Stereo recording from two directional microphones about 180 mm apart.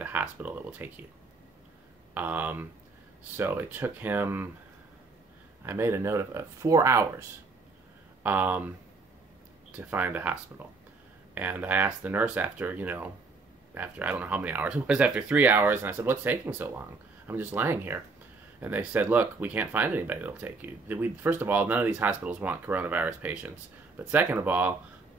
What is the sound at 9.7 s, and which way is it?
Speech, 10° right (ahead or behind).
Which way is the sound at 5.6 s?
15° right (ahead or behind).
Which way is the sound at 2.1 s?
10° right (ahead or behind).